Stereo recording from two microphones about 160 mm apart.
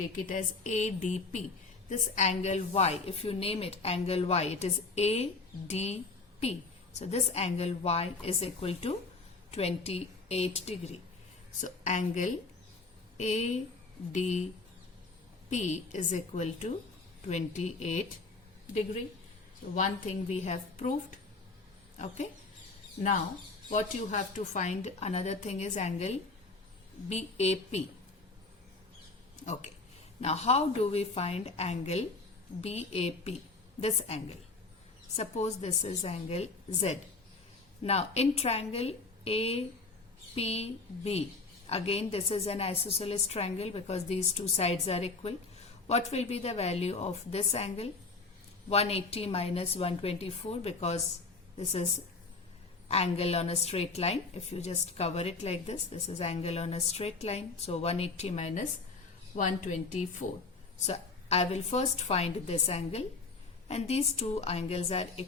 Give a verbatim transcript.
take it as A D P. This angle Y, if you name it angle Y, it is A D P. So this angle Y is equal to twenty-eight degree. So angle A D P is equal to twenty-eight degree. So one thing we have proved. Okay. Now what you have to find, another thing is angle B A P. Okay. Now how do we find angle B A P? This angle. Suppose this is angle Z. Now in triangle A P B, again this is an isosceles triangle because these two sides are equal. What will be the value of this angle? one eighty minus one twenty-four, because this is angle on a straight line. If you just cover it like this, this is angle on a straight line. So one eighty minus one twenty-four. So I will first find this angle, and these two angles are equal.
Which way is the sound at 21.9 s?
45° left (ahead or behind).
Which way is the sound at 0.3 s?
50° left (ahead or behind).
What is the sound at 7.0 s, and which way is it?
A woman's voice, 45° left (ahead or behind).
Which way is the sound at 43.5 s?
40° left (ahead or behind).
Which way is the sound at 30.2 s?
40° left (ahead or behind).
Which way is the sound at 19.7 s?
50° left (ahead or behind).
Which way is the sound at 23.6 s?
50° left (ahead or behind).